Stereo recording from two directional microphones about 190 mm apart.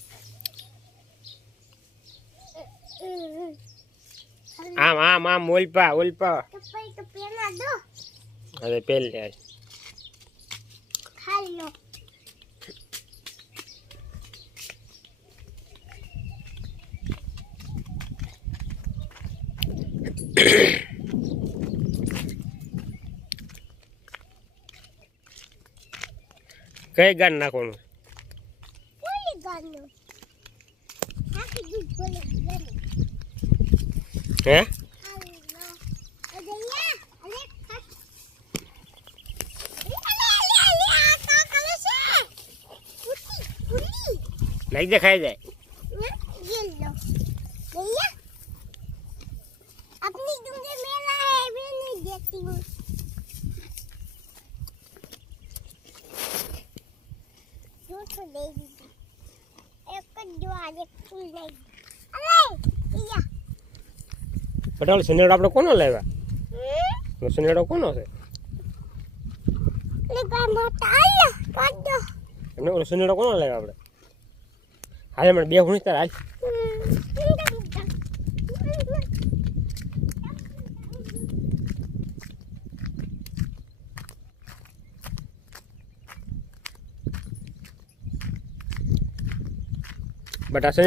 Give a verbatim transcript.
આમ આમ આમ ઉલ્પા ઉલ્પા કપાઈ તો પેલા દો અરે પેલ લે ખાઈ લો કઈ ગાન નાખવાનું કોઈ ગાન નો નાખી દૂધ બોલે ગાન હે લઈ દે ખાઈ જાય अपनी तुमसे मेला है मैं नहीं देखती हूँ जो तो ले लीजिए एक जो आज फूल नहीं अरे या पटाल सनेडो આપણે કોનો લાવ્યા હે સનેડો કોનો છે લે કા મોટા આયા કાઢો એમને ઓલો સનેડો કોનો લાવ્યા આપણે હાલે મને બે હુણી તાર હાલ બટા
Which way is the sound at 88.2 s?
5° left (ahead or behind).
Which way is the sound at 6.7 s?
Centre (ahead or behind).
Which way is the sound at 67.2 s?
10° right (ahead or behind).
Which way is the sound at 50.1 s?
10° right (ahead or behind).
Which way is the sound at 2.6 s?
5° left (ahead or behind).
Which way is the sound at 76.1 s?
10° left (ahead or behind).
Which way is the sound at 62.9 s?
5° right (ahead or behind).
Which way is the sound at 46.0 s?
65° right (ahead or behind).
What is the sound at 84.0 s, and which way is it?
Biting, 10° left (ahead or behind).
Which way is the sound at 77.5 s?
5° right (ahead or behind).